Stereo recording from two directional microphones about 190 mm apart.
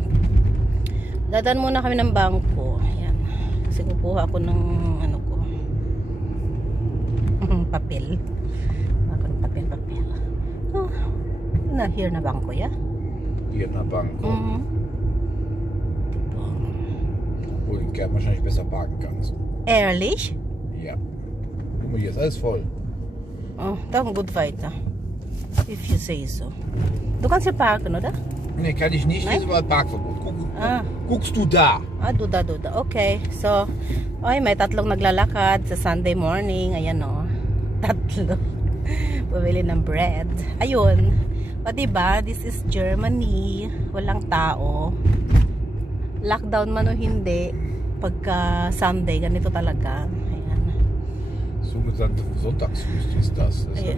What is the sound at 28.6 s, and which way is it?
Speech, 55° left (ahead or behind).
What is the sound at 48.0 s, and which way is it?
A woman's voice, 10° right (ahead or behind).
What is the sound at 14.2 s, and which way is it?
A woman's voice, 10° right (ahead or behind).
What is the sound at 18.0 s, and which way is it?
Speech, 55° left (ahead or behind).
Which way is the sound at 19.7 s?
10° right (ahead or behind).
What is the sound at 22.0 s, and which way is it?
Speech, 50° left (ahead or behind).